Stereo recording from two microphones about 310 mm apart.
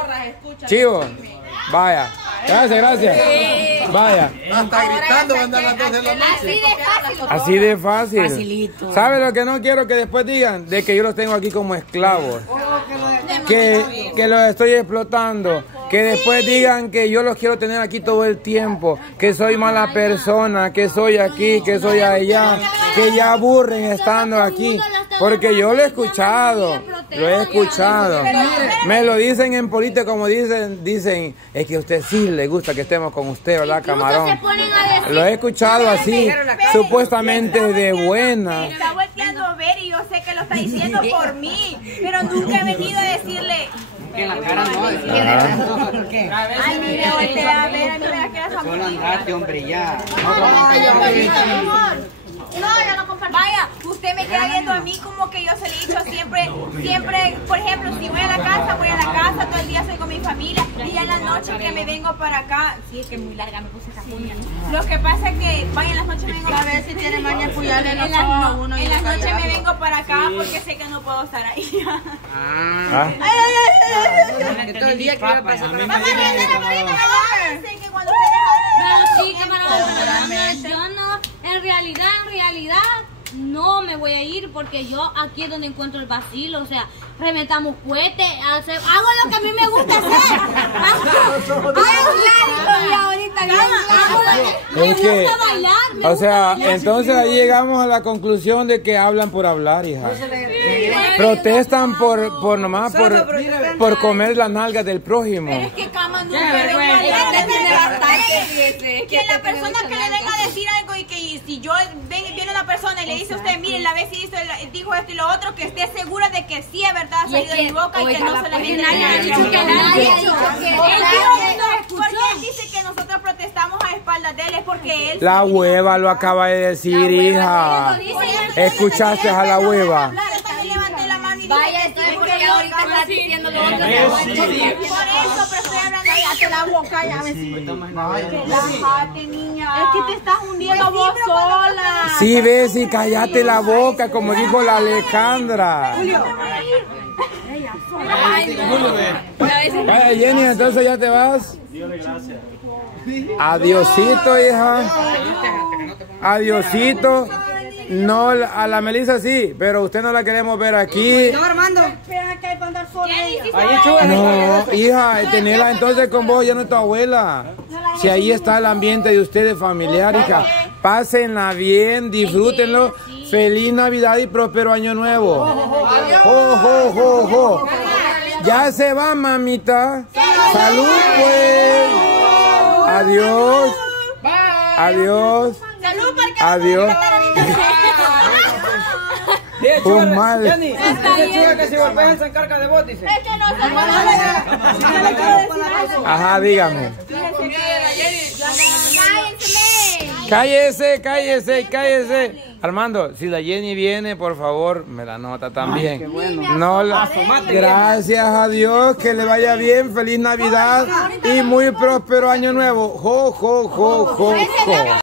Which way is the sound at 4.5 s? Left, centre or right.
Right.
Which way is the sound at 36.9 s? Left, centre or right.
Centre.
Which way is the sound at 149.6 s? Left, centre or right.
Centre.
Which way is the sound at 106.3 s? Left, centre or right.
Centre.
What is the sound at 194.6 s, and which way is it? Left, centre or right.
Speech, right.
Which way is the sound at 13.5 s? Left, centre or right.
Centre.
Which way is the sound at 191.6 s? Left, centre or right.
Right.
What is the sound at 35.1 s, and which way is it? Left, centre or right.
A man's voice, centre.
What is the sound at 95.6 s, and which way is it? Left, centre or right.
A woman's voice, centre.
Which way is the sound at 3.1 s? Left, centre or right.
Left.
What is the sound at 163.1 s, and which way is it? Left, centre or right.
Speech, right.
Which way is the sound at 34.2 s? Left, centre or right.
Left.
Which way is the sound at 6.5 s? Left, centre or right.
Centre.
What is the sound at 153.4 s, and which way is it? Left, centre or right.
A man's voice, centre.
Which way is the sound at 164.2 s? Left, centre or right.
Centre.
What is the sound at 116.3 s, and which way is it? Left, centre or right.
A woman's voice, centre.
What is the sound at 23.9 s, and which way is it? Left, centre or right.
A man's voice, centre.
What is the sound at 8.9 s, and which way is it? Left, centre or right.
Speech, centre.